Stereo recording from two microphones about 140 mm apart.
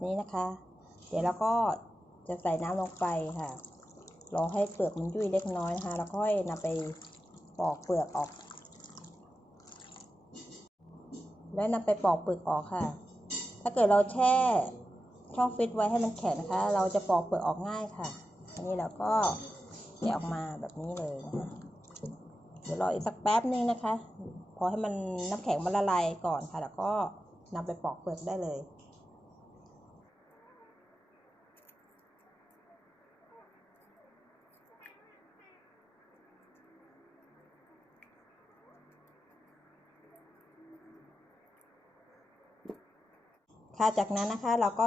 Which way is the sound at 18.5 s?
15° left (ahead or behind).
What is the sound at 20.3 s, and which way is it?
Speech, centre (ahead or behind).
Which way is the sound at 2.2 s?
15° left (ahead or behind).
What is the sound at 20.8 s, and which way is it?
A woman's voice, 10° left (ahead or behind).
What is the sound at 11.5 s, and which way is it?
A woman's voice, 10° left (ahead or behind).